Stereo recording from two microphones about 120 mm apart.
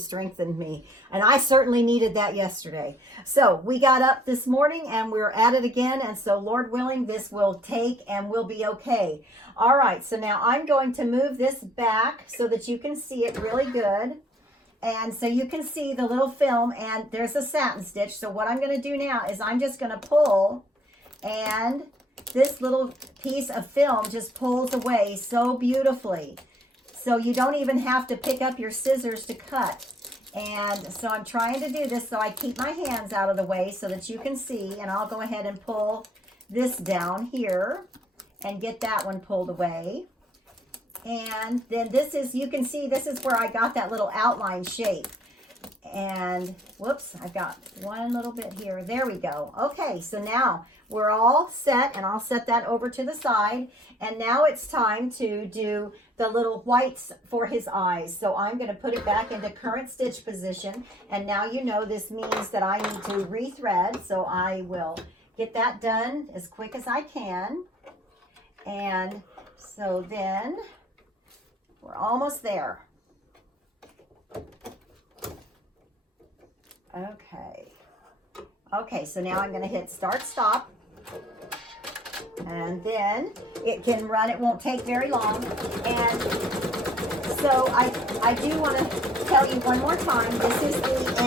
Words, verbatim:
strengthened me. And I certainly needed that yesterday. So we got up this morning and we're at it again. And so Lord willing, this will take and we'll be okay. All right. So now I'm going to move this back so that you can see it really good. And so you can see the little film and there's a satin stitch. So what I'm going to do now is I'm just going to pull, and this little piece of film just pulls away so beautifully. So you don't even have to pick up your scissors to cut. And so I'm trying to do this so I keep my hands out of the way so that you can see. And I'll go ahead and pull this down here and get that one pulled away. And then this is, you can see this is where I got that little outline shape. And whoops, I've got one little bit here. There we go. Okay, so now we're all set, and I'll set that over to the side. And now it's time to do the little whites for his eyes. So I'm going to put it back into current stitch position. And now you know this means that I need to rethread. So I will get that done as quick as I can. And so then we're almost there. Okay. Okay, so now I'm going to hit start, stop. And then it can run. It won't take very long. And so I, I do want to tell you one more time, this is the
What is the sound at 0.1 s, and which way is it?
A woman's voice, 35° right (ahead or behind).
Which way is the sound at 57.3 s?
35° right (ahead or behind).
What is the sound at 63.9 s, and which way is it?
Speech, 15° right (ahead or behind).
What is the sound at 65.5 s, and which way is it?
A woman's voice, 20° right (ahead or behind).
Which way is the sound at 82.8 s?
30° right (ahead or behind).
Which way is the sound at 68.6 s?
20° right (ahead or behind).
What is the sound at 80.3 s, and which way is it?
Speech, 35° right (ahead or behind).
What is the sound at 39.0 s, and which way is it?
Speech, 15° right (ahead or behind).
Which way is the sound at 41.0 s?
20° right (ahead or behind).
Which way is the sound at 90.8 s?
Centre (ahead or behind).